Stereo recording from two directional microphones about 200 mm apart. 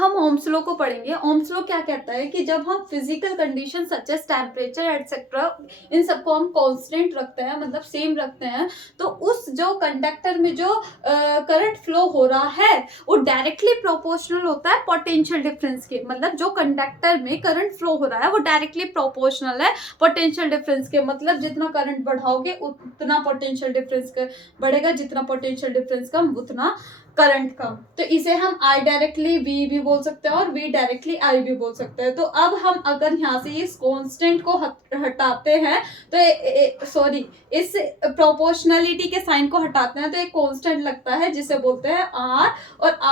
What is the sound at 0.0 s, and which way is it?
A woman's voice, 5° right (ahead or behind).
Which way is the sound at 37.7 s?
25° right (ahead or behind).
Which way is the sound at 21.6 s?
20° right (ahead or behind).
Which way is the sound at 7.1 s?
30° right (ahead or behind).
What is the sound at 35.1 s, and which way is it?
A woman's voice, 25° right (ahead or behind).